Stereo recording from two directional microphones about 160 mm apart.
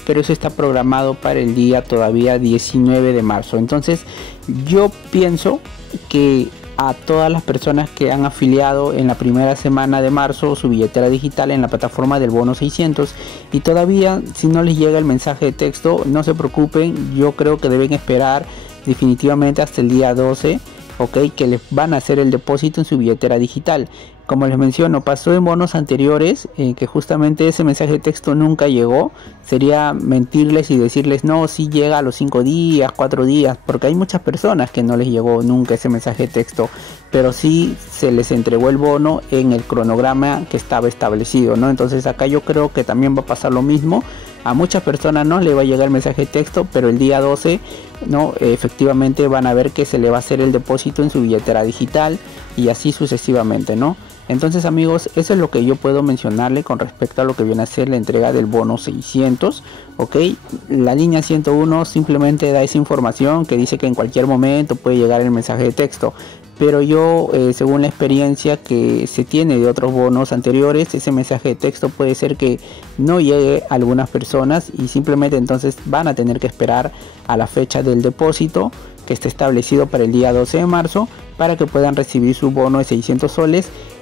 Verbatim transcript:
pero eso está programado para el día todavía diecinueve de marzo. Entonces yo pienso que a todas las personas que han afiliado en la primera semana de marzo su billetera digital en la plataforma del bono seiscientos y todavía si no les llega el mensaje de texto, no se preocupen, yo creo que deben esperar definitivamente hasta el día doce, ok, que les van a hacer el depósito en su billetera digital. Como les menciono, pasó en bonos anteriores eh, que justamente ese mensaje de texto nunca llegó. Sería mentirles y decirles no, si sí llega a los cinco días, cuatro días, porque hay muchas personas que no les llegó nunca ese mensaje de texto, pero sí se les entregó el bono en el cronograma que estaba establecido, ¿no? Entonces acá yo creo que también va a pasar lo mismo. A muchas personas no le va a llegar el mensaje de texto, pero el día doce no, efectivamente van a ver que se le va a hacer el depósito en su billetera digital y así sucesivamente, ¿no? Entonces amigos, eso es lo que yo puedo mencionarle con respecto a lo que viene a ser la entrega del bono seiscientos, ok. La línea ciento uno simplemente da esa información que dice que en cualquier momento puede llegar el mensaje de texto, pero yo eh, según la experiencia que se tiene de otros bonos anteriores, ese mensaje de texto puede ser que no llegue a algunas personas y simplemente entonces van a tener que esperar a la fecha del depósito que está establecido para el día doce de marzo para que puedan recibir su bono de seiscientos soles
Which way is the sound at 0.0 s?
30° left (ahead or behind).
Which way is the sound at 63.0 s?
25° left (ahead or behind).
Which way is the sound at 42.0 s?
25° left (ahead or behind).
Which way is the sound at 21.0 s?
35° left (ahead or behind).